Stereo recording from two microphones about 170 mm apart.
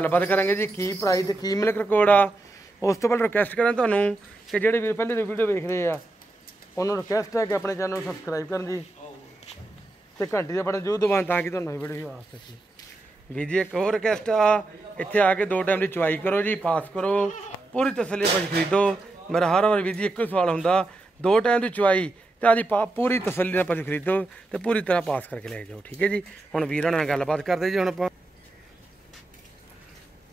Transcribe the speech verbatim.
ਗੱਲਬਾਤ ਕਰਾਂਗੇ जी की प्राइस ते की मिल्क रिकॉर्ड आ। उस तो बाद रिक्वेस्ट करें तुहानू कि जिहड़े वीर पहले तो वीडियो देख रहे हैं उन्होंने रिक्वेस्ट है कि अपने चैनल को सबसक्राइब करन जी ते घंटी का बटन जरूर दबान ताकि तुहानू वीडियो आ सके। भी जी एक होर रिक्वेस्ट आ, इत्थे आके दो टाइम की चुवाई करो जी, पास करो, पूरी तसल्ली पशु खरीदो। मेरा हर बार भी जी एक सवाल होंदा, दो टाइम की चुवाई तो आज पा पूरी तसल्ली नाल पशु खरीदो तो पूरी तरह पास करके ले जाओ। ठीक है जी, हुण वीरां नाल गलबात करदे जी। हुण आपां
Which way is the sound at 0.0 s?
10° left (ahead or behind).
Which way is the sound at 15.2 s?
10° left (ahead or behind).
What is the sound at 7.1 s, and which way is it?
Speech, 20° left (ahead or behind).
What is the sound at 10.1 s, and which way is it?
Speech, 15° left (ahead or behind).